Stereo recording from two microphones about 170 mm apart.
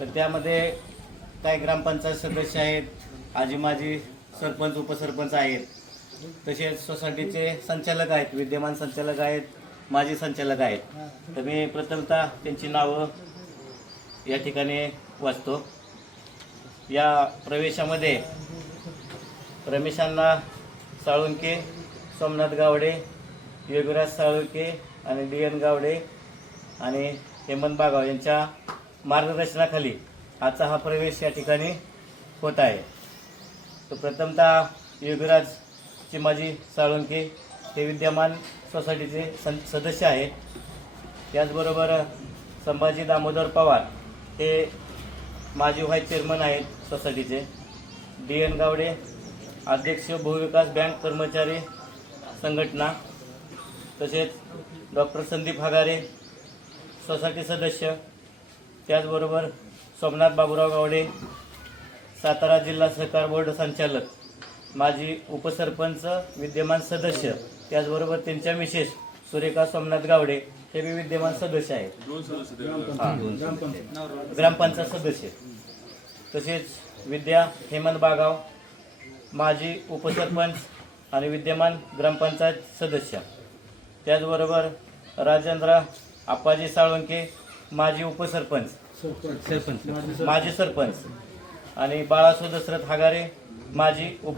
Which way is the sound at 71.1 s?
10° right (ahead or behind).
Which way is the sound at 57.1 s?
15° right (ahead or behind).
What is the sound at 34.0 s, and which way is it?
A man's voice, 15° right (ahead or behind).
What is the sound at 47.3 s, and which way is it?
Speech, 15° right (ahead or behind).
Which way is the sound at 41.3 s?
15° right (ahead or behind).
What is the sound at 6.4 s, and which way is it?
Speech, 35° right (ahead or behind).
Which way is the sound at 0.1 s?
20° right (ahead or behind).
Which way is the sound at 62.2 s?
10° right (ahead or behind).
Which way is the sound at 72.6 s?
20° left (ahead or behind).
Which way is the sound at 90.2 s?
10° right (ahead or behind).